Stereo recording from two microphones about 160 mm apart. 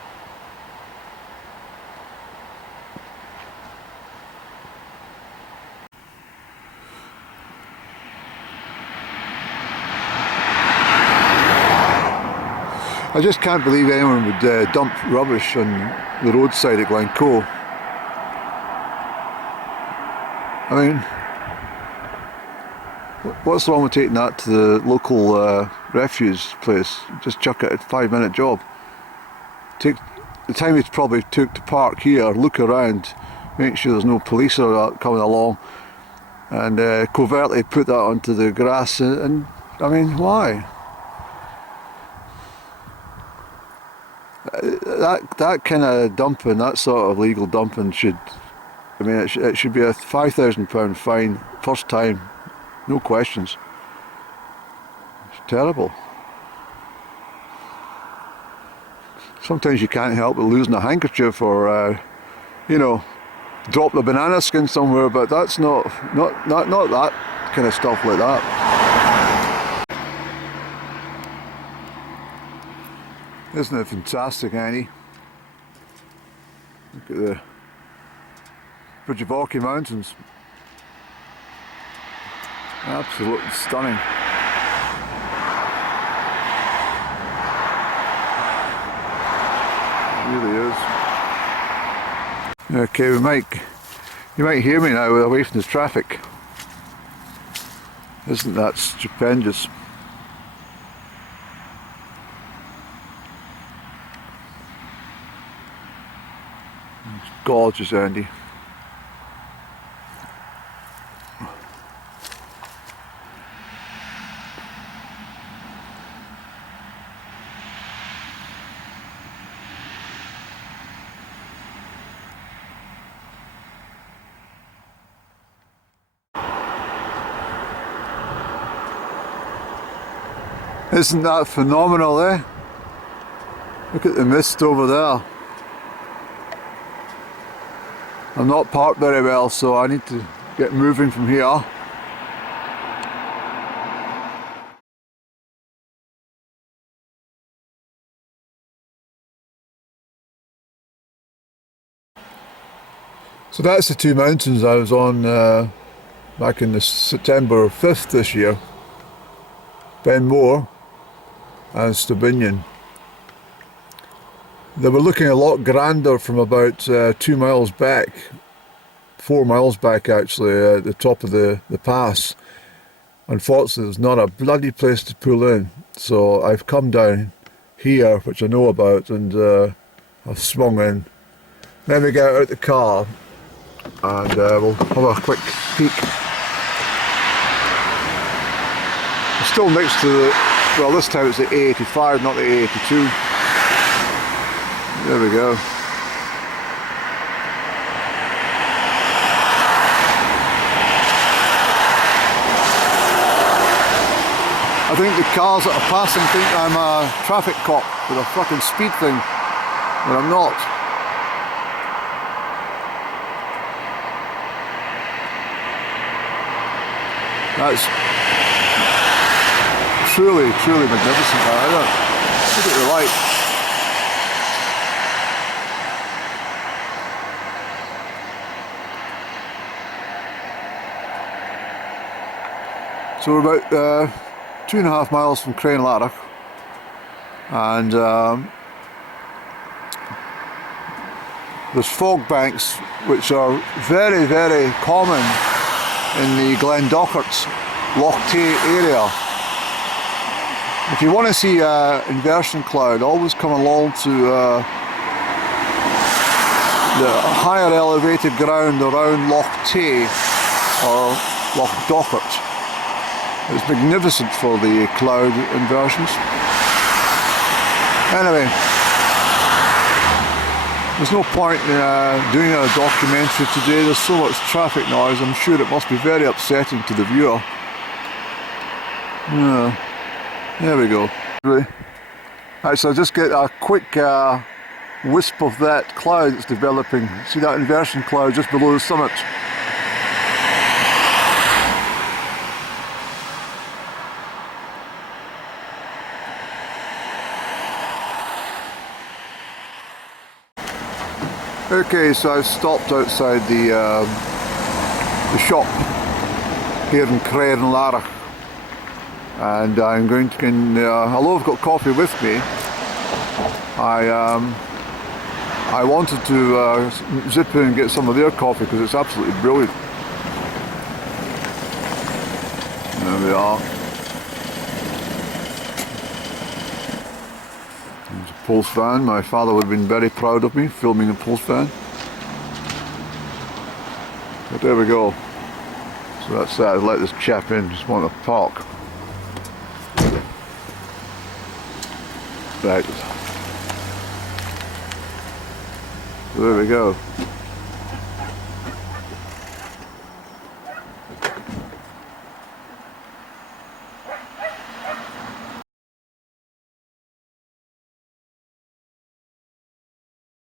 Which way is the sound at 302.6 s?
5° left (ahead or behind).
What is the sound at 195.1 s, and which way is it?
Speech, 5° left (ahead or behind).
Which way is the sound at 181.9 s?
5° left (ahead or behind).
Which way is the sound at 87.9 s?
10° left (ahead or behind).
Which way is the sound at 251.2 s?
5° left (ahead or behind).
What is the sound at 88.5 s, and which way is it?
Vehicle, 10° left (ahead or behind).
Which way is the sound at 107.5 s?
45° left (ahead or behind).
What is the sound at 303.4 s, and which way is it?
Vehicle, 5° left (ahead or behind).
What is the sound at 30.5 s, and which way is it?
Speech, 5° left (ahead or behind).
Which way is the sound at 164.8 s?
5° left (ahead or behind).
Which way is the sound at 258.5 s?
20° left (ahead or behind).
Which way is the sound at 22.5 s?
15° left (ahead or behind).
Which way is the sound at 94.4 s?
5° left (ahead or behind).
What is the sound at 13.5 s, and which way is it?
Speech, 25° left (ahead or behind).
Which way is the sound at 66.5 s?
5° left (ahead or behind).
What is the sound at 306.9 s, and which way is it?
Speech, 10° left (ahead or behind).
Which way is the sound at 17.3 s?
15° left (ahead or behind).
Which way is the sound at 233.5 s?
5° left (ahead or behind).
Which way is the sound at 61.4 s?
20° left (ahead or behind).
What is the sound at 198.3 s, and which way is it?
Vehicle, 5° left (ahead or behind).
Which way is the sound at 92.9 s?
Centre (ahead or behind).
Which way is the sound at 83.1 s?
10° left (ahead or behind).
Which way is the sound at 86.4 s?
10° left (ahead or behind).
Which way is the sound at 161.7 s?
5° left (ahead or behind).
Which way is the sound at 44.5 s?
5° left (ahead or behind).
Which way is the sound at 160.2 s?
Centre (ahead or behind).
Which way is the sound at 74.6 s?
10° left (ahead or behind).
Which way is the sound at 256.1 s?
5° left (ahead or behind).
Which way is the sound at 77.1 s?
5° left (ahead or behind).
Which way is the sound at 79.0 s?
5° left (ahead or behind).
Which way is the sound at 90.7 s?
15° left (ahead or behind).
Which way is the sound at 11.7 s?
25° left (ahead or behind).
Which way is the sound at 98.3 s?
Centre (ahead or behind).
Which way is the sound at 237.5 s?
5° left (ahead or behind).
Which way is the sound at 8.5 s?
5° left (ahead or behind).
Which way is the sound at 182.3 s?
20° left (ahead or behind).